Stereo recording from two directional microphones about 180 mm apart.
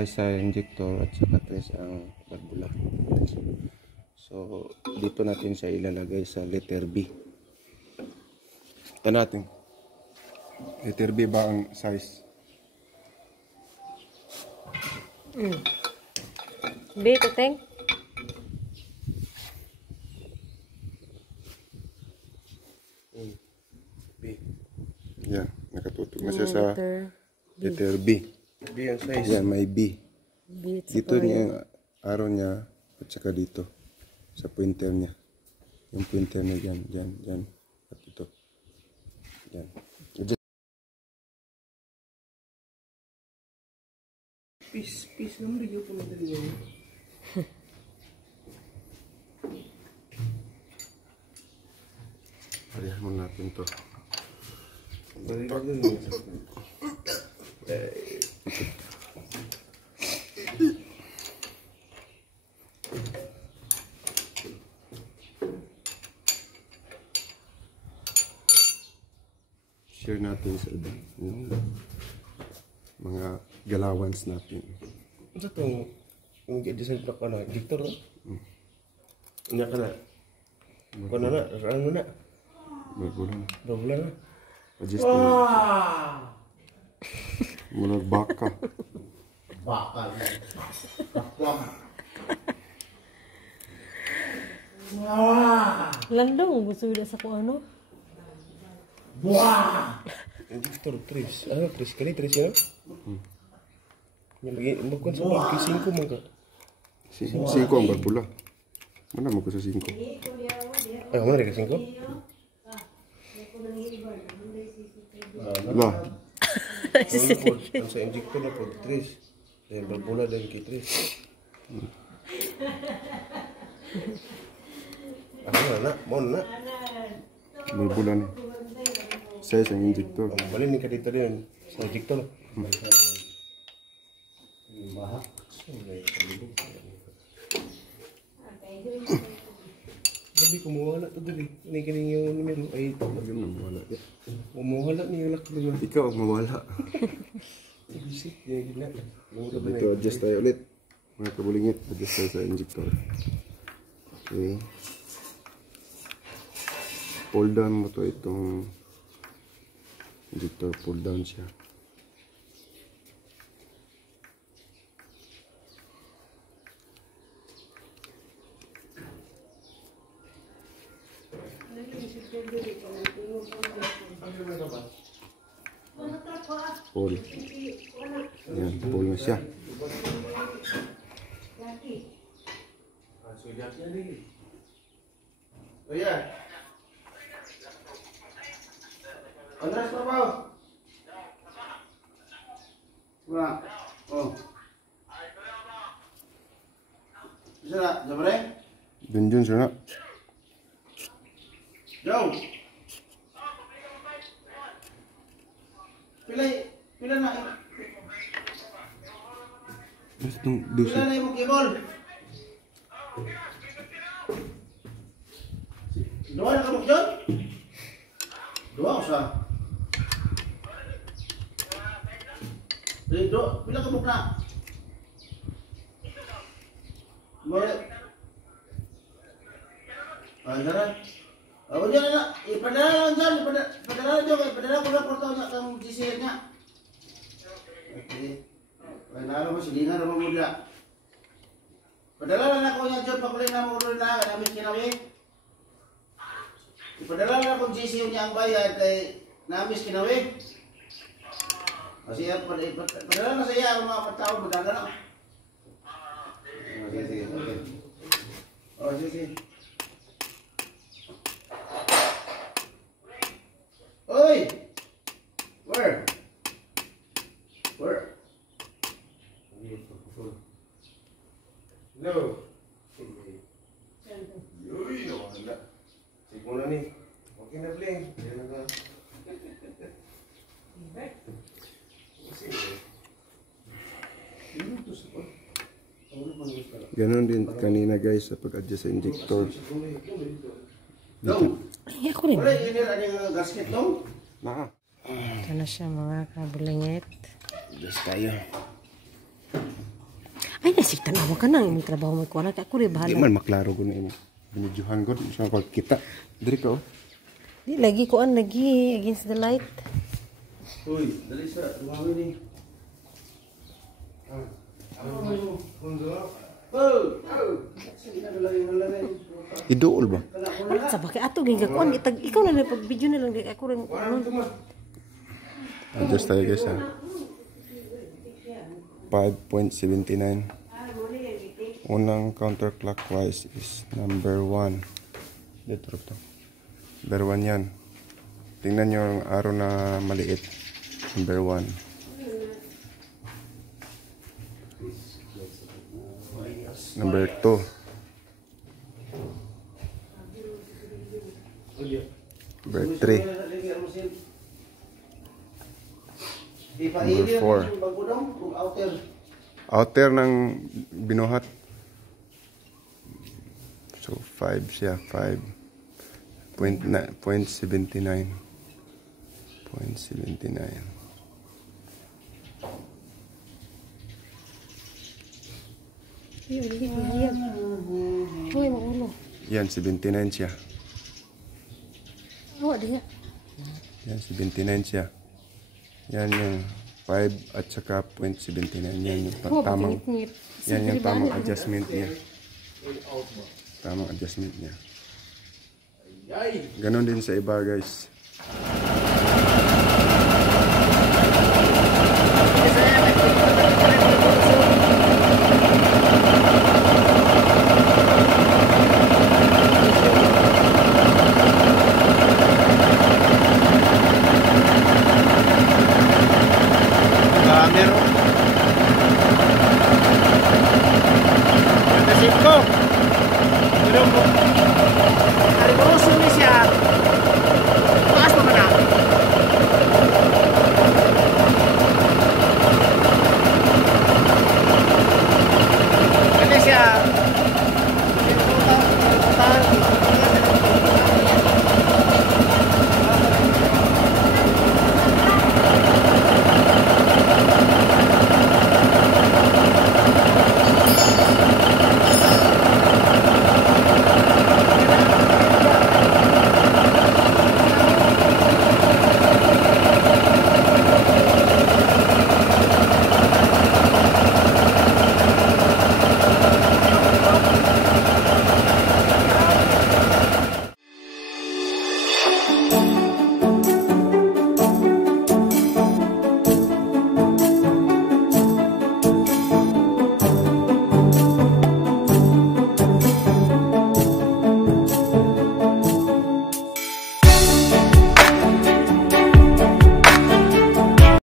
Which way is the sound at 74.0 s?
25° left (ahead or behind).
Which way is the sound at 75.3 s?
50° right (ahead or behind).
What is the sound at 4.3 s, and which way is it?
Speech, 35° right (ahead or behind).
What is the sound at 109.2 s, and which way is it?
Speech, centre (ahead or behind).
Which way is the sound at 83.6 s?
45° right (ahead or behind).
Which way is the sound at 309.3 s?
30° left (ahead or behind).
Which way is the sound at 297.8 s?
50° left (ahead or behind).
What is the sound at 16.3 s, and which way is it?
Dishes, 65° right (ahead or behind).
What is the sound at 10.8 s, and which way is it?
Speech, 55° right (ahead or behind).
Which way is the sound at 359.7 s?
20° right (ahead or behind).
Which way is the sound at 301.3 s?
20° right (ahead or behind).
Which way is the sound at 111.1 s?
55° right (ahead or behind).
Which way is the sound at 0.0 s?
35° right (ahead or behind).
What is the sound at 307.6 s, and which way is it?
Speech, 15° right (ahead or behind).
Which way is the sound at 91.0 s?
35° left (ahead or behind).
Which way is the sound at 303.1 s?
60° left (ahead or behind).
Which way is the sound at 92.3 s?
10° left (ahead or behind).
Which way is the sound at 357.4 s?
5° right (ahead or behind).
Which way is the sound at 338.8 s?
15° right (ahead or behind).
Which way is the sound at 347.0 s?
15° right (ahead or behind).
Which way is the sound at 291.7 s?
30° right (ahead or behind).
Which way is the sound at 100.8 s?
45° right (ahead or behind).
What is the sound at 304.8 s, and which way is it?
Speech, 50° left (ahead or behind).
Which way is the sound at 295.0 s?
40° left (ahead or behind).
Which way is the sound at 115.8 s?
5° left (ahead or behind).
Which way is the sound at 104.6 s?
50° right (ahead or behind).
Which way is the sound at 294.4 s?
20° left (ahead or behind).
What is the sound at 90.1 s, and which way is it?
Speech, 25° left (ahead or behind).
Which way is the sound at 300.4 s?
5° right (ahead or behind).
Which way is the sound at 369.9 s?
25° right (ahead or behind).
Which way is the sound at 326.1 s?
25° right (ahead or behind).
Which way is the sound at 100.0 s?
5° left (ahead or behind).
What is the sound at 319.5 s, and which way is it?
Speech, 30° right (ahead or behind).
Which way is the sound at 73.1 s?
5° left (ahead or behind).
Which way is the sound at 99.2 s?
20° left (ahead or behind).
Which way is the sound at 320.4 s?
10° left (ahead or behind).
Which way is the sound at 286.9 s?
40° left (ahead or behind).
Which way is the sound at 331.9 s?
40° right (ahead or behind).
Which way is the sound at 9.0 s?
35° right (ahead or behind).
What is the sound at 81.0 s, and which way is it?
Speech, 45° right (ahead or behind).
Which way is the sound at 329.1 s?
45° right (ahead or behind).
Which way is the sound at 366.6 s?
20° right (ahead or behind).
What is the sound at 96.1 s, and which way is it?
Speech, 35° left (ahead or behind).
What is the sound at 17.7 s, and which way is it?
Dishes, 35° right (ahead or behind).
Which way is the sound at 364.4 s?
20° right (ahead or behind).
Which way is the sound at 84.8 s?
Centre (ahead or behind).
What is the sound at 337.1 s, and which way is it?
Speech, 20° right (ahead or behind).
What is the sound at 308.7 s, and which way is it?
A woman's voice, 5° right (ahead or behind).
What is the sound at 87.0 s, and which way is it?
Speech, centre (ahead or behind).